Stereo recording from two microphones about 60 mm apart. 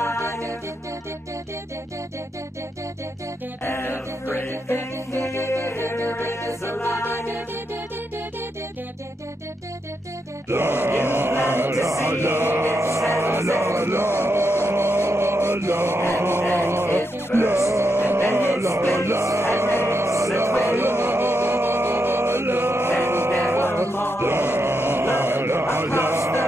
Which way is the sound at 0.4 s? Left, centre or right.
Right.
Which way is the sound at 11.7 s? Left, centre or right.
Right.